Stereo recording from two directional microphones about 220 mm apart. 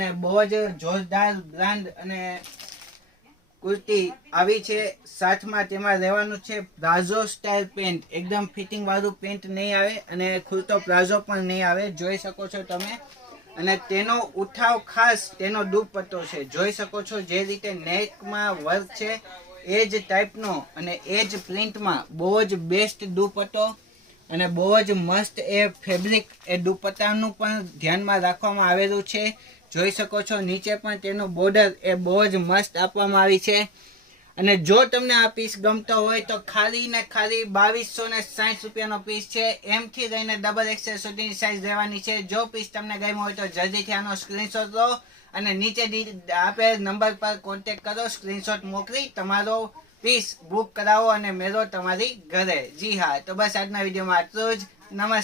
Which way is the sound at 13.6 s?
15° right (ahead or behind).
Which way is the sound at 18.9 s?
15° right (ahead or behind).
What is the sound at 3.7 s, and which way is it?
Speech, 15° right (ahead or behind).